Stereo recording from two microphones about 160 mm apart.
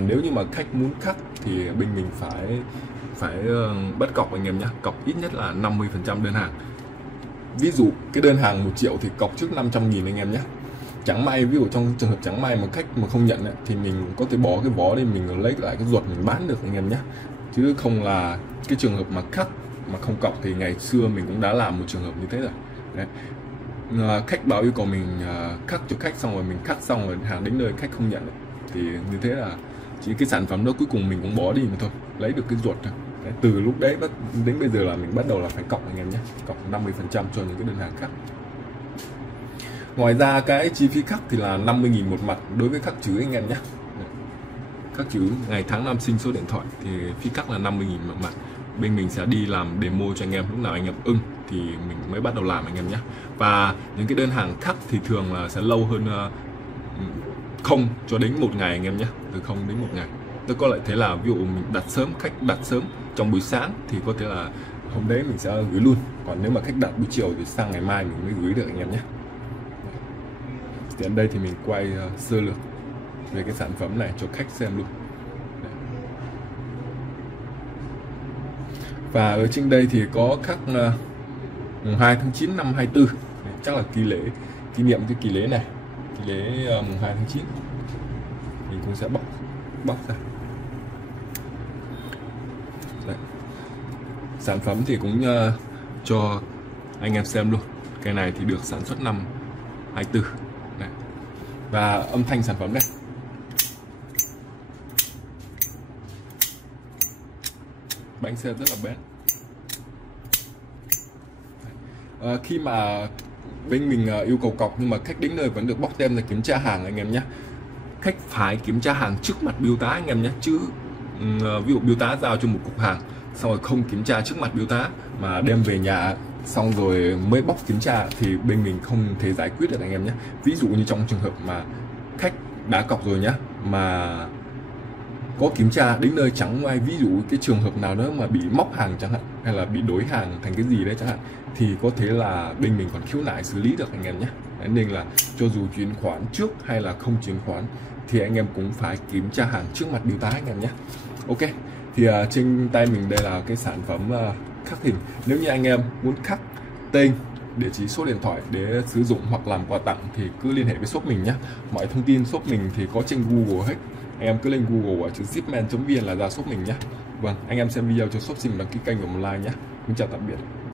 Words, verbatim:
Nếu như mà khách muốn cắt thì bên mình phải phải bắt cọc anh em nhé, cọc ít nhất là năm mươi phần trăm đơn hàng. Ví dụ cái đơn hàng một triệu thì cọc trước năm trăm nghìn anh em nhé. Chẳng may ví dụ trong trường hợp chẳng may mà khách mà không nhận ấy, thì mình có thể bỏ cái vỏ đi, mình lấy lại cái ruột mình bán được anh em nhé. Chứ không là cái trường hợp mà cắt mà không cọc thì ngày xưa mình cũng đã làm một trường hợp như thế rồi. Đấy. Khách báo yêu cầu mình cắt cho khách, xong rồi mình cắt xong rồi hàng đến nơi khách không nhận ấy. Thì như thế là chỉ cái sản phẩm đó cuối cùng mình cũng bỏ đi mà thôi, lấy được cái ruột thôi. Đấy, từ lúc đấy đến bây giờ là mình bắt đầu là phải cọc anh em nhé, cọc năm mươi phần trăm cho những cái đơn hàng khác. Ngoài ra cái chi phí khắc thì là năm mươi nghìn một mặt đối với khắc chữ anh em nhé. Khắc chữ ngày tháng năm sinh số điện thoại thì phí khắc là năm mươi nghìn một mặt. Bên mình sẽ đi làm demo cho anh em, lúc nào anh em ưng thì mình mới bắt đầu làm anh em nhé. Và những cái đơn hàng khắc thì thường là sẽ lâu hơn uh, không cho đến một ngày anh em nhé, từ không đến một ngày. Tôi có lại thế là ví dụ mình đặt sớm, khách đặt sớm trong buổi sáng thì có thể là hôm đấy mình sẽ gửi luôn. Còn nếu mà khách đặt buổi chiều thì sang ngày mai mình mới gửi được anh em nhé. Thì ở đây thì mình quay uh, sơ lược về cái sản phẩm này cho khách xem luôn. Và ở trên đây thì có khắc uh, hai tháng chín năm hai tư, chắc là kỳ lễ kỷ niệm cái kỳ lễ này, kỳ lễ uh, mùng hai tháng chín. Mình cũng sẽ bóc bóc ra. Đấy. Sản phẩm thì cũng uh, cho anh em xem luôn. Cái này thì được sản xuất năm hai tư. Đấy. Và âm thanh sản phẩm đây. Bánh xe rất là bén. À, khi mà bên mình uh, yêu cầu cọc nhưng mà khách đến nơi vẫn được bóc tem là kiểm tra hàng anh em nhé. Khách phải kiểm tra hàng trước mặt bưu tá anh em nhé, chứ uh, ví dụ bưu tá giao cho một cục hàng xong rồi không kiểm tra trước mặt bưu tá mà đem về nhà xong rồi mới bóc kiểm tra thì bên mình không thể giải quyết được anh em nhé. Ví dụ như trong trường hợp mà khách đã cọc rồi nhá, mà có kiểm tra đến nơi chẳng ai, ví dụ cái trường hợp nào đó mà bị móc hàng chẳng hạn, hay là bị đổi hàng thành cái gì đấy chẳng hạn, thì có thể là bên mình còn khiếu nại xử lý được anh em nhé. Đấy, nên là cho dù chuyển khoản trước hay là không chuyển khoản thì anh em cũng phải kiểm tra hàng trước mặt bưu tá anh em nhé. Ok, thì uh, trên tay mình đây là cái sản phẩm uh, khắc hình. Nếu như anh em muốn khắc tên, địa chỉ, số điện thoại để sử dụng hoặc làm quà tặng thì cứ liên hệ với shop mình nhé. Mọi thông tin shop mình thì có trên Google hết. Anh em cứ lên Google ở chữ zipman chấm vn là ra shop mình nhé. Vâng, anh em xem video cho shop xin đăng ký kênh của một like nhé. Xin chào tạm biệt.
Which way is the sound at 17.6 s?
Centre (ahead or behind).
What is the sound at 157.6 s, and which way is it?
Speech, 20° right (ahead or behind).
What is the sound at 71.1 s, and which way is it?
Speech, 10° right (ahead or behind).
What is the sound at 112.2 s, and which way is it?
Speech, 10° right (ahead or behind).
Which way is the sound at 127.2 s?
15° right (ahead or behind).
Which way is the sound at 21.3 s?
5° left (ahead or behind).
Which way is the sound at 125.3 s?
15° right (ahead or behind).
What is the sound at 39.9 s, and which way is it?
A man's voice, 10° right (ahead or behind).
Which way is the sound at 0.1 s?
10° right (ahead or behind).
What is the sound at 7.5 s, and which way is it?
Speech, 15° right (ahead or behind).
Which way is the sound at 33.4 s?
15° right (ahead or behind).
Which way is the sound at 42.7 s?
15° right (ahead or behind).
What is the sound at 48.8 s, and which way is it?
A man's voice, centre (ahead or behind).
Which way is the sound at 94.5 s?
20° right (ahead or behind).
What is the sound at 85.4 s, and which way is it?
Speech, 30° right (ahead or behind).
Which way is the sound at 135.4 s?
15° right (ahead or behind).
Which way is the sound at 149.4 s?
10° right (ahead or behind).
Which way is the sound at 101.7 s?
10° right (ahead or behind).